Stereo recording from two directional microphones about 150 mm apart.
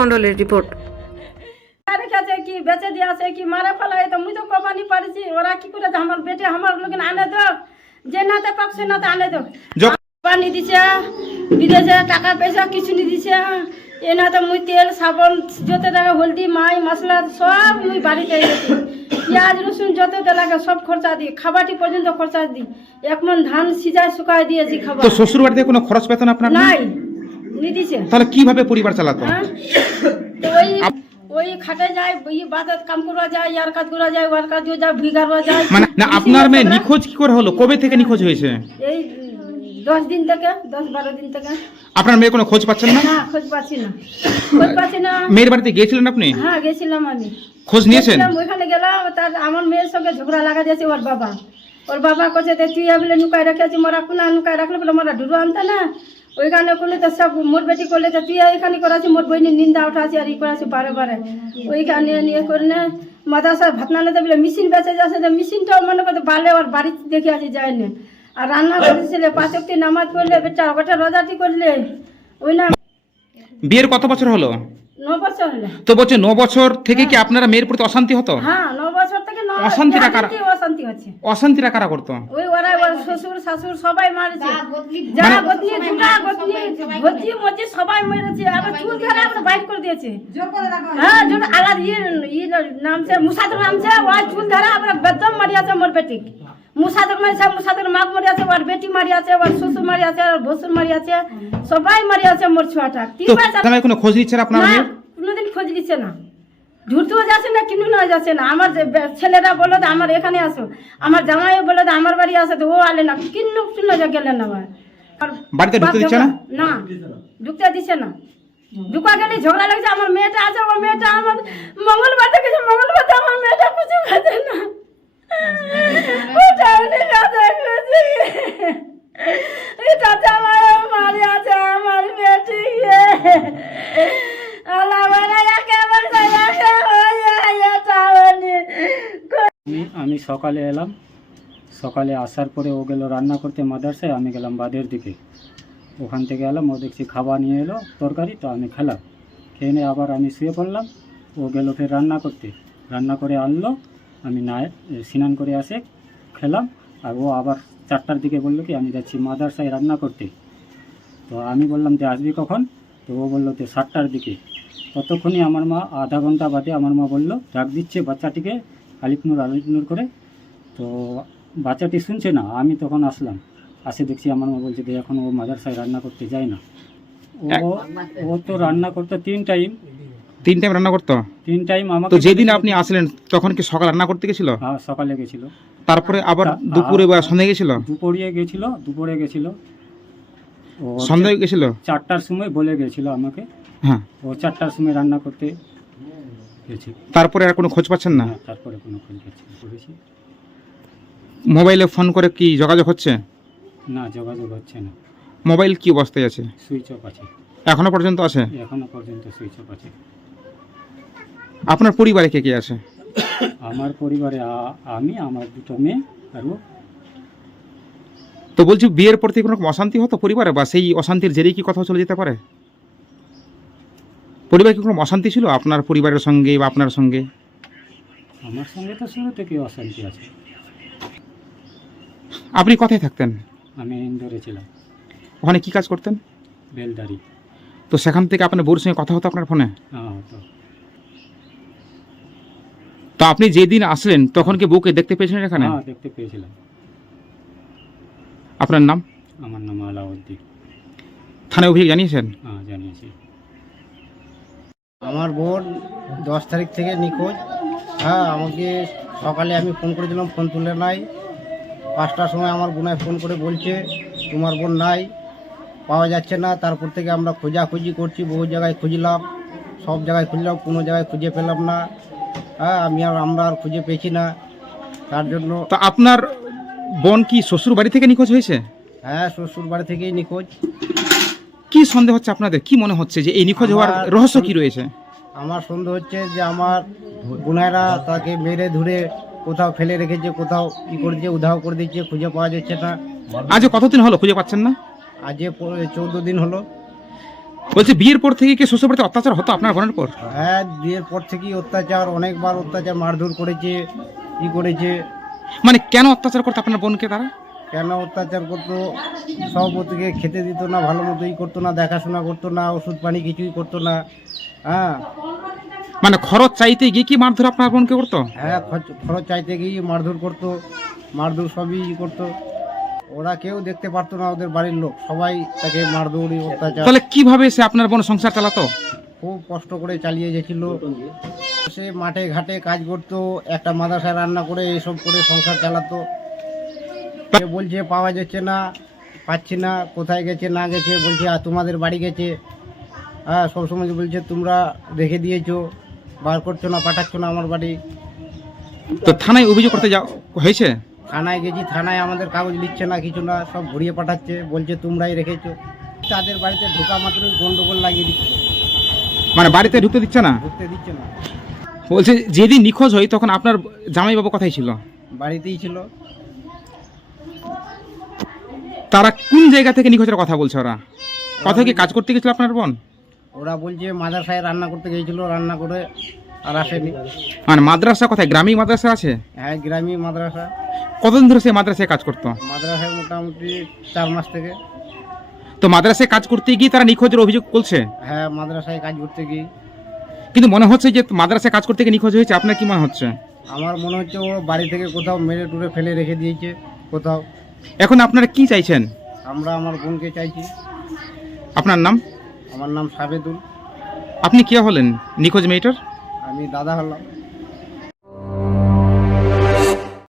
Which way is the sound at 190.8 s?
5° left (ahead or behind).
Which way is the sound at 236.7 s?
10° left (ahead or behind).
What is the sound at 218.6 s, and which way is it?
A man's voice, centre (ahead or behind).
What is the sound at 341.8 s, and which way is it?
A man's voice, 5° left (ahead or behind).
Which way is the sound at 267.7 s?
5° left (ahead or behind).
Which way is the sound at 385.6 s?
Centre (ahead or behind).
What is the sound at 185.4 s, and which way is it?
Speech, centre (ahead or behind).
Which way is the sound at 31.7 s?
40° left (ahead or behind).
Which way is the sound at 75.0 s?
20° left (ahead or behind).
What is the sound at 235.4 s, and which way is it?
Speech, 5° right (ahead or behind).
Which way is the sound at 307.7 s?
10° left (ahead or behind).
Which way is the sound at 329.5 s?
10° left (ahead or behind).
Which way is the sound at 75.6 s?
Centre (ahead or behind).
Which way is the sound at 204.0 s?
10° left (ahead or behind).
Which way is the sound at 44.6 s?
5° left (ahead or behind).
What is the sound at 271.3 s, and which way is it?
Speech, 10° left (ahead or behind).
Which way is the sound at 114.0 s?
5° left (ahead or behind).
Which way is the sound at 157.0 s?
15° left (ahead or behind).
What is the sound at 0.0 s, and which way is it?
Speech, 20° right (ahead or behind).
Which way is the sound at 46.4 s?
15° left (ahead or behind).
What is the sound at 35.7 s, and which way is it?
A man's voice, 5° left (ahead or behind).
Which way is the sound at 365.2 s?
10° left (ahead or behind).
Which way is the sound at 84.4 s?
50° left (ahead or behind).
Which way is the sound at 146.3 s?
10° left (ahead or behind).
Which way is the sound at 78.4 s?
20° left (ahead or behind).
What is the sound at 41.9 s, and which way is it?
A man's voice, centre (ahead or behind).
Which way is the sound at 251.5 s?
Centre (ahead or behind).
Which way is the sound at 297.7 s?
Centre (ahead or behind).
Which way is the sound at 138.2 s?
10° left (ahead or behind).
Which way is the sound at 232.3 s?
5° right (ahead or behind).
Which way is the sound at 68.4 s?
10° left (ahead or behind).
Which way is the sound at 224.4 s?
5° right (ahead or behind).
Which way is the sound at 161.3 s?
15° left (ahead or behind).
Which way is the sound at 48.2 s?
15° left (ahead or behind).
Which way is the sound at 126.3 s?
15° left (ahead or behind).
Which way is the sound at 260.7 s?
30° left (ahead or behind).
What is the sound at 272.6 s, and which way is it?
A man's voice, 35° left (ahead or behind).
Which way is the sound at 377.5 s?
Centre (ahead or behind).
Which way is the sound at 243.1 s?
Centre (ahead or behind).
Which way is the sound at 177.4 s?
Centre (ahead or behind).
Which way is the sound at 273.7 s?
40° left (ahead or behind).